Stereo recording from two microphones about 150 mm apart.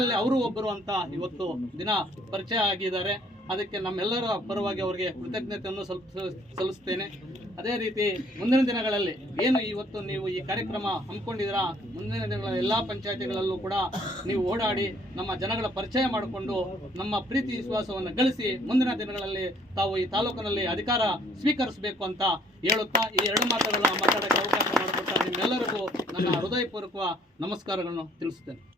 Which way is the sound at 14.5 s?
25° right (ahead or behind).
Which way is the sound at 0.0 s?
25° right (ahead or behind).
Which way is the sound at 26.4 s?
25° right (ahead or behind).